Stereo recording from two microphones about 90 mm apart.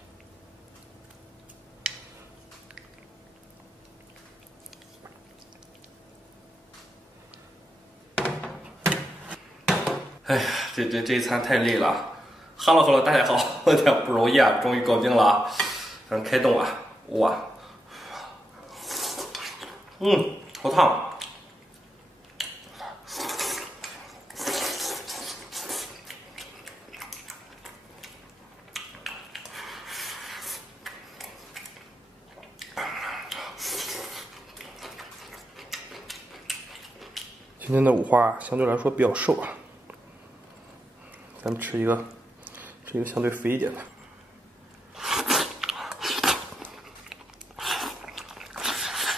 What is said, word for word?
哎呀，这这这一餐太累了。哈喽哈喽，大家好，我天不容易啊，终于搞定了，咱开动啊，哇，嗯，好烫。 今天的五花相对来说比较瘦啊，咱们吃一个，吃一个相对肥一点的。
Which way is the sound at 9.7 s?
Centre (ahead or behind).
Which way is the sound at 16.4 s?
Centre (ahead or behind).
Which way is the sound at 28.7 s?
Centre (ahead or behind).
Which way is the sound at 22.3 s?
Centre (ahead or behind).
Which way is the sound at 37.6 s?
20° right (ahead or behind).